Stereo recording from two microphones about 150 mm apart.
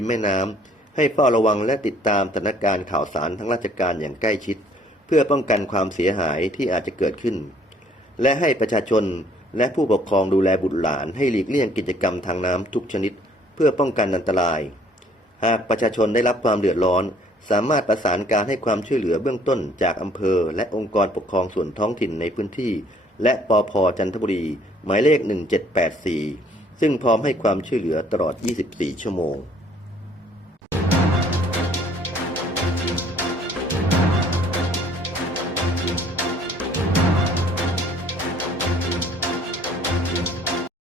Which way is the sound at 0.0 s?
55° left (ahead or behind).